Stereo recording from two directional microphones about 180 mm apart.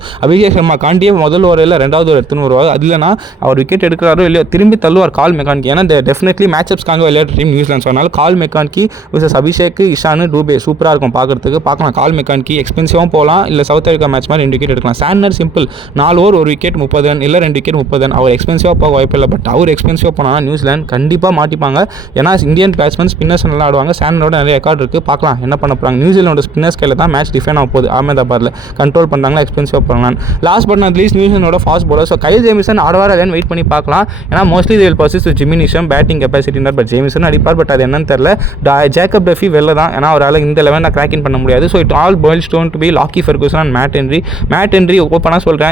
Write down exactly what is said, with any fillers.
அபிஷேக் சர்மா காண்டியே முதல் ஓவரில் ரெண்டாவது ஓவர் எடுத்துன்னு வருவார். அது இல்லைனா அவர் விக்கெட் எடுக்கிறாரோ இல்லையோ திரும்பி தள்ளுவார் கால் மெக்கானிக்கி. ஏன்னா இந்த டெஃபினெட்லி மேட்சப்ஸ்க்காக விளையாடுற டீம் நியூசிலாந்து. ஸோ அதனால் கால் மெக்கானிக்கி விசஸ் அபிஷேக், இஷானு, டூபே சூப்பராக இருக்கும் பார்க்குறதுக்கு. பார்க்கலாம் கால் மெக்கானிக்கி எக்ஸ்பென்சிவாகவும் போகலாம், இல்லை சவுத் ஆஃப்ரிக்கா மேட்ச் மாதிரி ரெண்டு விக்கெட் எடுக்கலாம். சாண்டர் சிம்பிள் நாலு ஓவர் ஒரு விக்கெட் முப்பது ரன், இல்லை ரெண்டு விக்கெட் முப்பது ரன். அவர் எக்ஸ்பென்சிவாக போக வாய்ப்பு இல்லை. பட் அவர் எக்ஸ்பென்சிவாக போனால் நியூசிலாந்து கண்டிப்பாக மாட்டிப்பாங்க. ஏன்னா இந்தியன் பேட்ஸ்மேன் ஸ்பின்னர்ஸ் நல்லா ஆடுவாங்க. சாண்டரோட நிறைய ரெக்கார்ட் இருக்குது. பார்க்கலாம் என்ன பண்ண போகிறாங்க. நியூசிலாண்டோட ஸ்பின்னர்ஸ் கையில் தான் மேட்ச் டிஃபைன் ஆக போகுது. அகமதாபாத்தில் கண்ட்ரோல் பண்ணுறாங்களா, எக்ஸ்பென்சிவாக போகிறாங்க. Last but not least நியூசிலாண்டோட fast bowler. So Kyle Jamieson ஆடுவார் இல்லைன்னு வெயிட் பண்ணி பார்க்கலாம். ஏன்னா mostly they will persist with Jimmy நிஷம் batting கெப்பாசிட்டினார். But Jamieson அடிப்பார். பட் அது என்னன்னு தெரியல. ஜேக்கப் டஃபி வெளில தான். ஏன்னா அவரால் இந்த லெவலில் கிராக்கிங் பண்ண முடியாது. So it all boils down to be Lockie Ferguson and mat Henry. Mat Henry ஓப்பனாக சொல்கிறேன்,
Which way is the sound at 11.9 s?
35° right (ahead or behind).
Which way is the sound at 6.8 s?
35° right (ahead or behind).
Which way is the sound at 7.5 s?
45° right (ahead or behind).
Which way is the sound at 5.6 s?
25° right (ahead or behind).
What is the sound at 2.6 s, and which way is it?
Speech, 35° right (ahead or behind).